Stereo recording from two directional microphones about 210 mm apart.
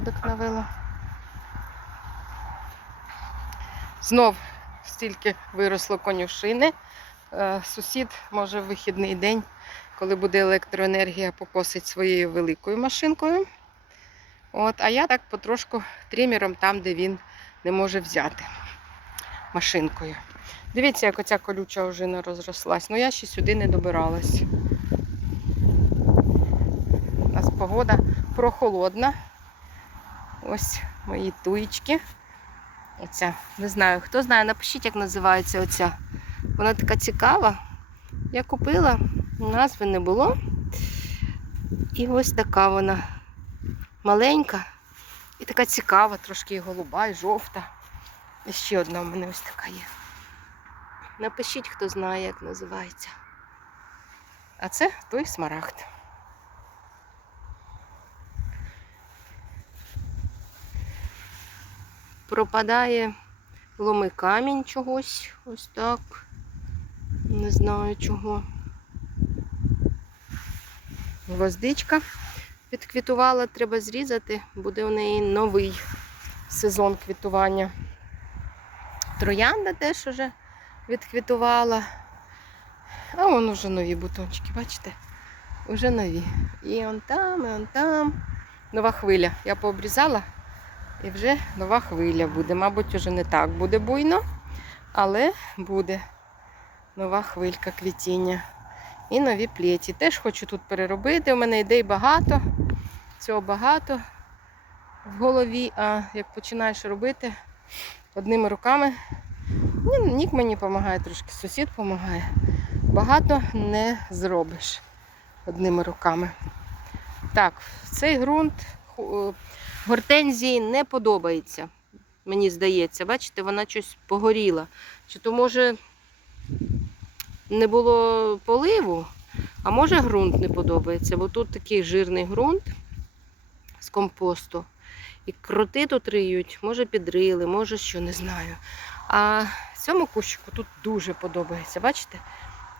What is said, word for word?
Вдохновила. Знов стільки виросло конюшини. Сусід може в вихідний день, коли буде електроенергія, покосить своєю великою машинкою. От, а я так потрошку тримером там, де він не може взяти машинкою. Дивіться, як оця колюча ожина розрослась. Ну я ще сюди не добиралась. У нас погода прохолодна. Ось мої туєчки. Оця, не знаю, хто знає, напишіть, як називається оця. Вона така цікава. Я купила, назви не було. І ось така вона маленька. І така цікава, трошки і голуба, і жовта. І ще одна у мене ось така є. Напишіть, хто знає, як називається. А це той смарагд. Пропадає ломикамінь чогось, ось так. Не знаю чого. Гвоздичка підквітувала, треба зрізати, буде у неї новий сезон квітування. Троянда теж уже відквітувала. А вон уже нові бутончики, бачите? Уже нові. І он там, і он там. Нова хвиля. Я пообрізала. І вже нова хвиля буде. Мабуть, вже не так буде буйно, але буде нова хвилька квітіння. І нові плеті. Теж хочу тут переробити. У мене ідей багато. Цього багато в голові. А як починаєш робити одними руками, Нік мені допомагає трошки, сусід допомагає. Багато не зробиш одними руками. Так, цей ґрунт гортензії не подобається, мені здається. Бачите, вона щось погоріла. Чи то, може, не було поливу, а може ґрунт не подобається, бо тут такий жирний ґрунт з компосту. І кроти тут риють, може підрили, може що, не знаю. А цьому кущику тут дуже подобається, бачите?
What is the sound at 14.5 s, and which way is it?
Speech, centre (ahead or behind).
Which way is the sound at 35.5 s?
20° right (ahead or behind).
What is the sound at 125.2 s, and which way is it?
Speech, 20° left (ahead or behind).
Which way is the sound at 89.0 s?
Centre (ahead or behind).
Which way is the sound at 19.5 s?
5° left (ahead or behind).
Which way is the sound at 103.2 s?
10° right (ahead or behind).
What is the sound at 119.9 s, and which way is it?
Speech, centre (ahead or behind).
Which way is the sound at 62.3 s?
10° left (ahead or behind).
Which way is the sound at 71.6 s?
Centre (ahead or behind).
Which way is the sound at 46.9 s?
15° left (ahead or behind).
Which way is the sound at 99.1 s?
15° left (ahead or behind).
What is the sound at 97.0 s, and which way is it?
Speech, 10° right (ahead or behind).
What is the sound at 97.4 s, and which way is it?
Speech, 10° left (ahead or behind).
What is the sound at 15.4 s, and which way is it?
Speech, 10° right (ahead or behind).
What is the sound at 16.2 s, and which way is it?
A man's voice, centre (ahead or behind).